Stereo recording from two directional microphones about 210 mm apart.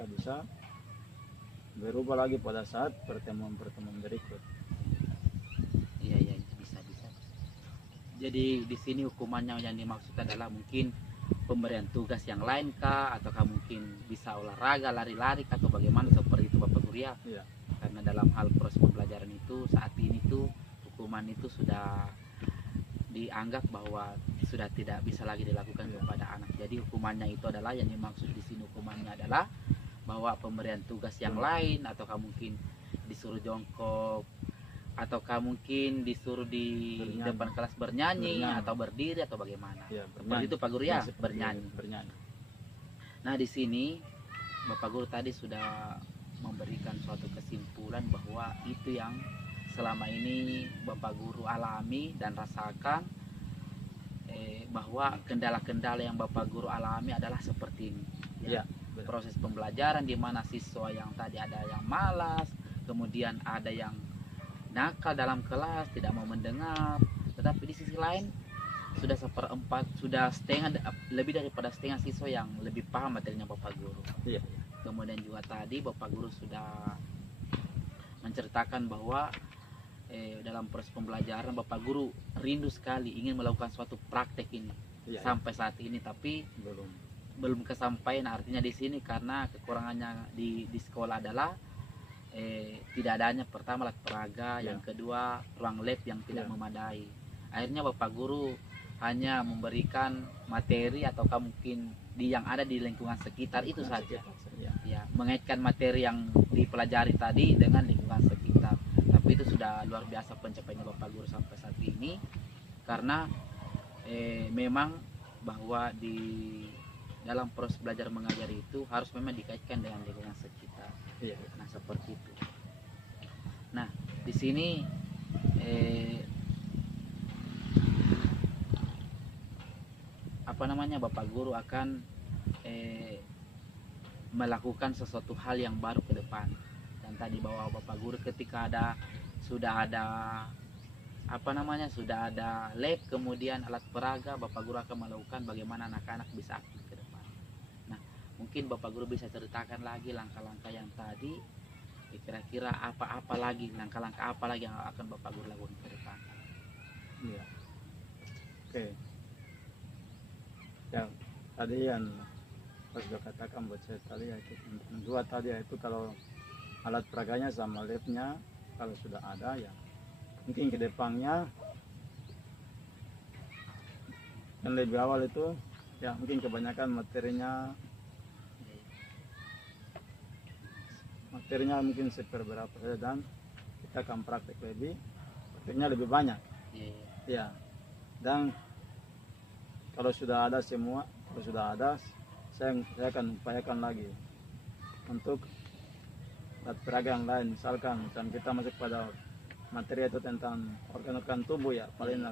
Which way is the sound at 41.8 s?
15° left (ahead or behind).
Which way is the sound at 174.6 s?
15° left (ahead or behind).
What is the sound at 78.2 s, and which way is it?
Speech, centre (ahead or behind).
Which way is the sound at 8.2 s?
Centre (ahead or behind).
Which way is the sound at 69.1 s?
Centre (ahead or behind).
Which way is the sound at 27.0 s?
Centre (ahead or behind).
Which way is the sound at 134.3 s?
Centre (ahead or behind).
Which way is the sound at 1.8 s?
15° left (ahead or behind).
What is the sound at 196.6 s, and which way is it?
Speech, 15° left (ahead or behind).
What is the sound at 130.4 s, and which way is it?
Speech, 5° right (ahead or behind).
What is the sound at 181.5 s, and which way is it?
Speech, 15° left (ahead or behind).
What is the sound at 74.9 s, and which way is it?
Speech, centre (ahead or behind).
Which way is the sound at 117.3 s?
Centre (ahead or behind).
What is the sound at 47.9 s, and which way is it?
Speech, centre (ahead or behind).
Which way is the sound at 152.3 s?
Centre (ahead or behind).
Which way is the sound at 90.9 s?
Centre (ahead or behind).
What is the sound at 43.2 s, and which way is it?
Speech, 5° right (ahead or behind).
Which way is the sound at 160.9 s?
15° left (ahead or behind).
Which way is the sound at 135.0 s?
Centre (ahead or behind).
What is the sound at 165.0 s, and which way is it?
A man's voice, 15° left (ahead or behind).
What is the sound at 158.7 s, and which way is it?
A man's voice, 15° left (ahead or behind).